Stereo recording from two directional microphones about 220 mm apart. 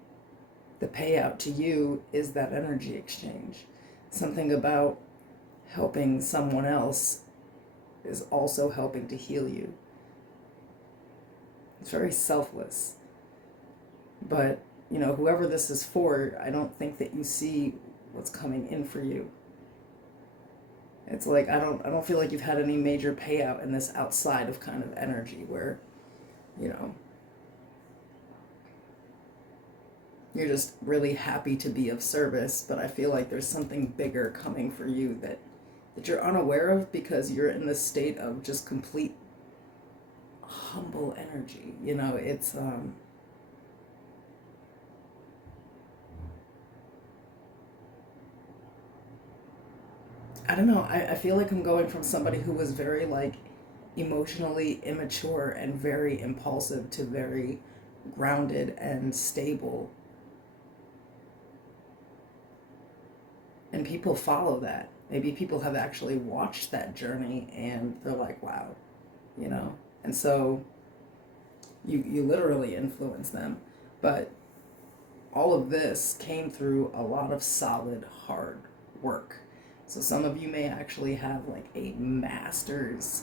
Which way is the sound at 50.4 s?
45° left (ahead or behind).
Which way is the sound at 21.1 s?
40° left (ahead or behind).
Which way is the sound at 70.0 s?
45° left (ahead or behind).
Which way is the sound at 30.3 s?
45° left (ahead or behind).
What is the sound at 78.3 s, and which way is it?
Speech, 40° left (ahead or behind).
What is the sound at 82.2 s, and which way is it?
Speech, 40° left (ahead or behind).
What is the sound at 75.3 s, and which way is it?
Speech, 45° left (ahead or behind).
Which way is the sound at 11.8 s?
40° left (ahead or behind).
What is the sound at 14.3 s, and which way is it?
Speech, 40° left (ahead or behind).